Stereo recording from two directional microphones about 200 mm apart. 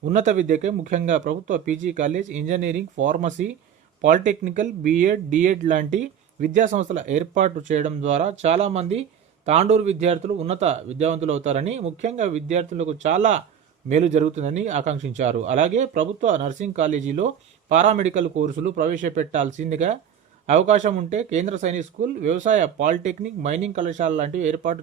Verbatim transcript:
ఉన్నత విద్యకే ముఖ్యంగా ప్రభుత్వ PG college, engineering, pharmacy, polytechnical, BEd, D.Ed లాంటి విద్యా సంస్థల ఏర్పాటు చేయడం ద్వారా చాలామంది తాండూరు విద్యార్థులు ఉన్నత విద్యావంతులు అవుతారని, ముఖ్యంగా విద్యార్థులకు చాలా మేలు జరుగుతుందని ఆకాంక్షించారు. అలాగే ప్రభుత్వ నర్సింగ్ కాలేజీలో పారామెడికల్ కోర్సులు ప్రవేశపెట్టాల్సిందిగా అవకాశం ఉంటే కేంద్ర సైనిక్ స్కూల్, వ్యవసాయ పాలిటెక్నిక్, మైనింగ్ కళాశాల లాంటివి ఏర్పాటు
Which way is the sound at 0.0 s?
35° right (ahead or behind).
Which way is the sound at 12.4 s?
35° right (ahead or behind).